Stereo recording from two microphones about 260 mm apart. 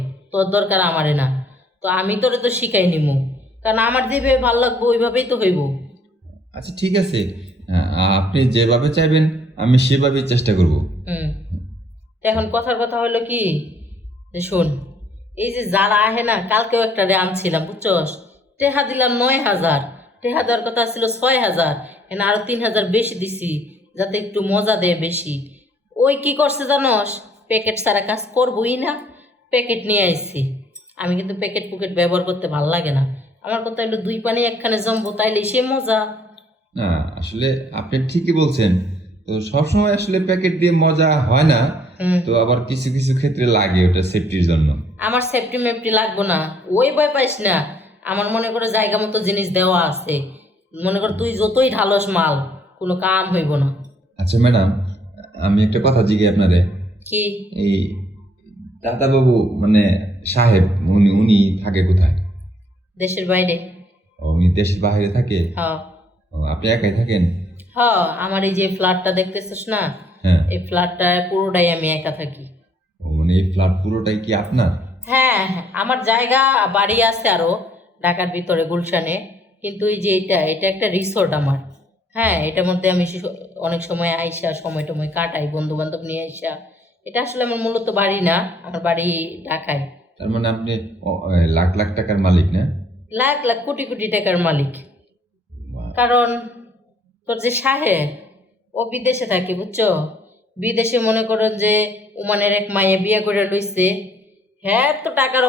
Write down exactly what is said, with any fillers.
তোর দরকার আমারে না, তো আমি তোরে তো শিখাই নিমু, কারণ আমার যেভাবে ভালো লাগবো ওইভাবেই তো হইব। আচ্ছা ঠিক আছে, আপনি যেভাবে চাইবেন আমি সেভাবেই চেষ্টা করব। হুম, এখন কথার কথা হলো কি যে শোন, এই যে যারা আহে না, কালকেও একটা রে আনছিলাম বুঝছস, টেহা দিলাম নয় হাজার, টেহা দেওয়ার কথা ছিল ছয় হাজার, এখানে আরো তিন হাজার বেশি দিছি যাতে একটু মজা দেয় বেশি। ওই কি করছে জানস, প্যাকেট ছাড়া কাজ করবই না, প্যাকেট নিয়ে আসছি। আমি কিন্তু প্যাকেট পুকেট ব্যবহার করতে ভালো লাগে না, আমার কথা হলো দুই পানি একখানে জমবো তাইলে সে মজা। না আসলে আপনি ঠিকই বলছেন, তো সবসময় আসলে প্যাকেট দিয়ে মজা হয় না, তো আবার কিছু কিছু ক্ষেত্রে লাগে ওটা সেফটির জন্য। আমার সেফটি মেফটি লাগবো না, ওই ভয় পাইস না, আমার মনে করে জায়গা মতো জিনিস দেওয়া আছে, মনে কর তুই যতই ঢালস মাল কোনো কাম হইব না। আচ্ছা ম্যাডাম, আমি একটা কথা জিজ্ঞাসা আপনারে, কি? এই দাদাবাবু মানে সাহেব উনি উনি থাকে কোথায়? দেশের বাইরে। ও, উনি দেশের বাইরে থাকে? হ্যাঁ। আপনি একাই থাকেন? হ্যাঁ, আমার এই যে ফ্ল্যাটটা দেখতেছিস না, এই ফ্ল্যাটটা পুরোটাই আমি একা থাকি। ও মানে এই ফ্ল্যাট পুরোটাই কি আপনার? হ্যাঁ, আমার জায়গা বাড়ি আছে আরো ঢাকার ভিতরে গুলশানে, কিন্তু এই যে এটা এটা একটা রিসোর্ট আমার। হ্যাঁ, এটার মধ্যে আমি অনেক সময় আইসা সময় টময় কাটাই, বন্ধু বান্ধব নিয়ে আইসা। এটা আসলে আমার মূলত বাড়ি না, আমার বাড়ি ঢাকায়। তার মানে আপনি লাখ লাখ টাকার মালিক না? লাখ লাখ কোটি কোটি টাকার মালিক, কারণ তোর যে সাহেব ও বিদেশে থাকে বুঝছো, বিদেশে মনে করেন যে ওমানের এক মায়ে বিয়ে করে লইছে, হ্যাঁ তো টাকার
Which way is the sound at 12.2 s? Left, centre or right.
Centre.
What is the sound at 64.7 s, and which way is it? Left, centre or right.
A man's voice, right.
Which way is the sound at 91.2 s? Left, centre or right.
Right.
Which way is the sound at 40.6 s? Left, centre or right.
Right.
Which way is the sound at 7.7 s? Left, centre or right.
Left.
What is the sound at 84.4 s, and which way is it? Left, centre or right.
A woman's voice, centre.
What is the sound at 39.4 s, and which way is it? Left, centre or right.
A man's voice, right.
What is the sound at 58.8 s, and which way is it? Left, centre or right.
A man's voice, centre.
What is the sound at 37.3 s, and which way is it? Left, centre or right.
Speech, right.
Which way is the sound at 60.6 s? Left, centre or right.
Right.